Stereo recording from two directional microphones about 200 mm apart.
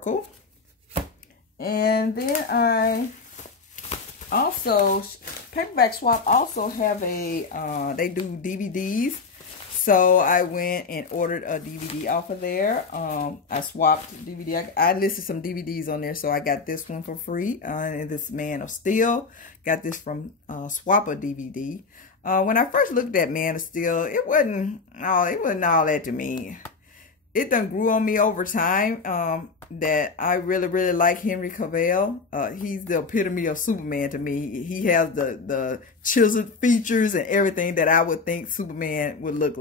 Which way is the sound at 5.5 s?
50° left (ahead or behind).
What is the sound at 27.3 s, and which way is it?
Speech, 45° left (ahead or behind).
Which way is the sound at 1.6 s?
50° left (ahead or behind).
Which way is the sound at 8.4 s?
40° left (ahead or behind).